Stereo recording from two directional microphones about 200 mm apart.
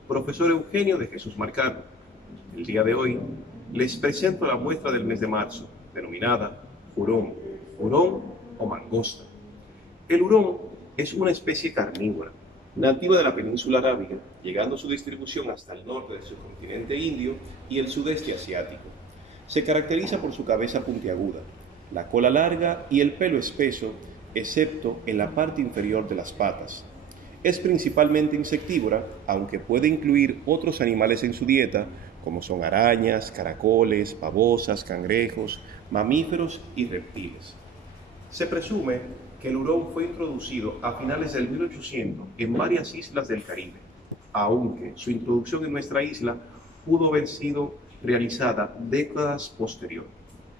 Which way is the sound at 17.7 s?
30° right (ahead or behind).